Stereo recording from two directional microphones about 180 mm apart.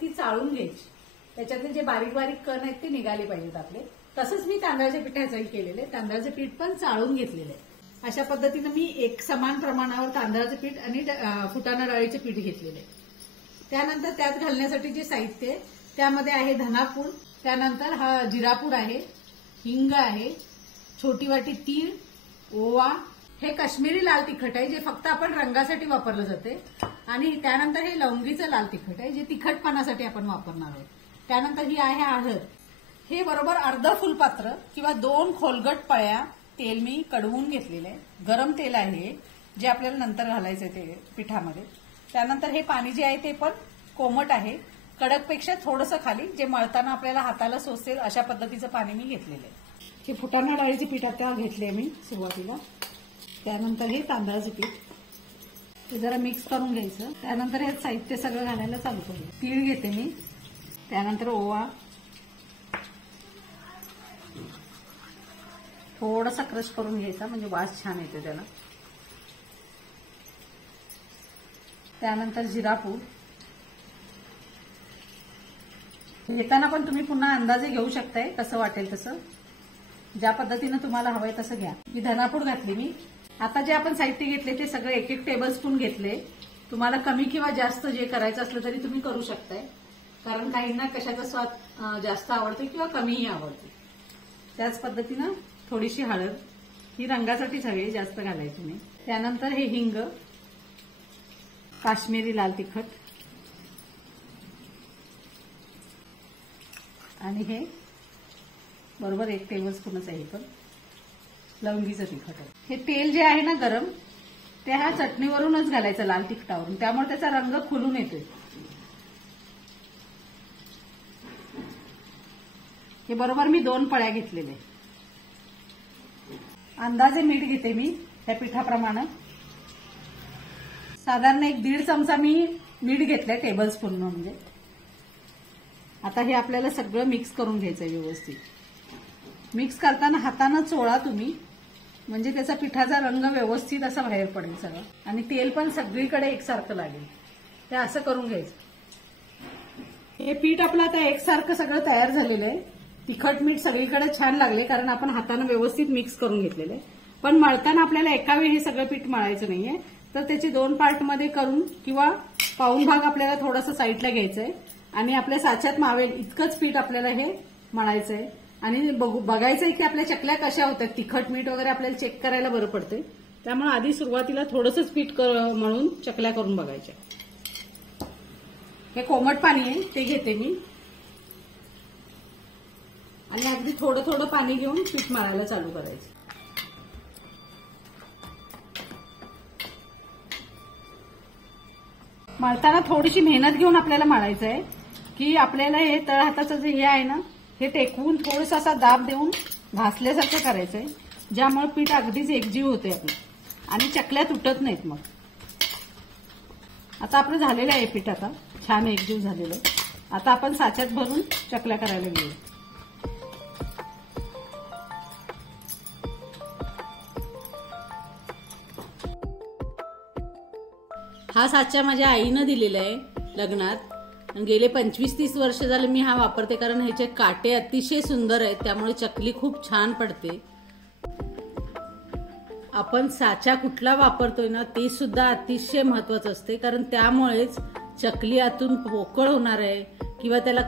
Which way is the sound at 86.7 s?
Centre (ahead or behind).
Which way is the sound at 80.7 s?
15° right (ahead or behind).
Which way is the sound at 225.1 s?
35° right (ahead or behind).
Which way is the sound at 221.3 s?
30° right (ahead or behind).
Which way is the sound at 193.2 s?
15° left (ahead or behind).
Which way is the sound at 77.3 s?
Centre (ahead or behind).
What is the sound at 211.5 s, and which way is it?
Speech, 15° left (ahead or behind).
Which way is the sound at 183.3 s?
25° left (ahead or behind).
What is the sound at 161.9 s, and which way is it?
Cutlery, 15° left (ahead or behind).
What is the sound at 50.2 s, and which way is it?
A woman's voice, 40° left (ahead or behind).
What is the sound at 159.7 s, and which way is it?
A woman's voice, 15° left (ahead or behind).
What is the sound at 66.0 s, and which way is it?
A woman's voice, centre (ahead or behind).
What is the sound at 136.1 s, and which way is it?
A woman's voice, centre (ahead or behind).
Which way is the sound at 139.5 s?
Centre (ahead or behind).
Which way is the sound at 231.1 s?
Centre (ahead or behind).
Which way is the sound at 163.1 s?
20° left (ahead or behind).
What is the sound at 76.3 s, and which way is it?
Speech, 15° right (ahead or behind).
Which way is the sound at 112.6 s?
Centre (ahead or behind).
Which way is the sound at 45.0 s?
50° left (ahead or behind).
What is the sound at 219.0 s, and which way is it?
Music, centre (ahead or behind).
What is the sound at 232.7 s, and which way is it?
A woman's voice, 35° right (ahead or behind).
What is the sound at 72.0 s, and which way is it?
A woman's voice, centre (ahead or behind).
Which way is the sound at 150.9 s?
20° left (ahead or behind).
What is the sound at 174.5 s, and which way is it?
A woman's voice, 5° left (ahead or behind).